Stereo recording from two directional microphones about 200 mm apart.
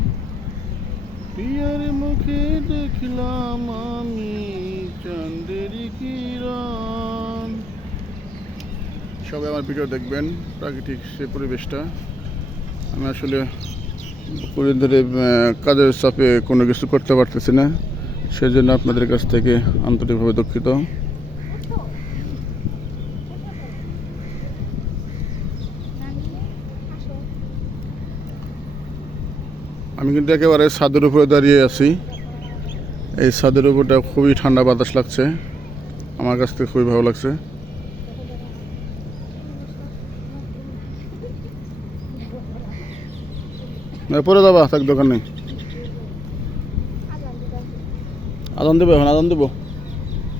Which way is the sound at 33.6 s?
15° right (ahead or behind).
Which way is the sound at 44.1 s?
20° left (ahead or behind).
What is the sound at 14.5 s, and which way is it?
Speech, 20° left (ahead or behind).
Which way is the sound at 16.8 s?
10° left (ahead or behind).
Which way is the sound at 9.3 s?
Centre (ahead or behind).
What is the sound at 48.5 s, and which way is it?
Speech, 25° left (ahead or behind).